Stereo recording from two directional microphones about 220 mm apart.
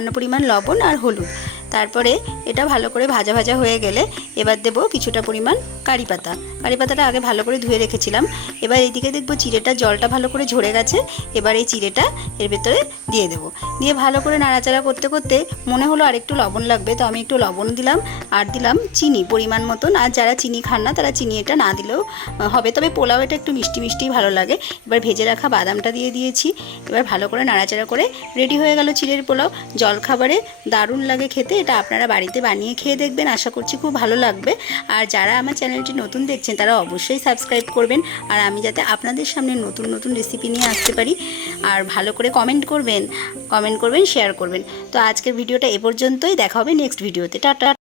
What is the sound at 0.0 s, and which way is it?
Speech, 25° left (ahead or behind).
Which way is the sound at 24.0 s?
25° left (ahead or behind).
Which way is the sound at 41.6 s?
25° left (ahead or behind).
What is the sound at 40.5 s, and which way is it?
Speech, centre (ahead or behind).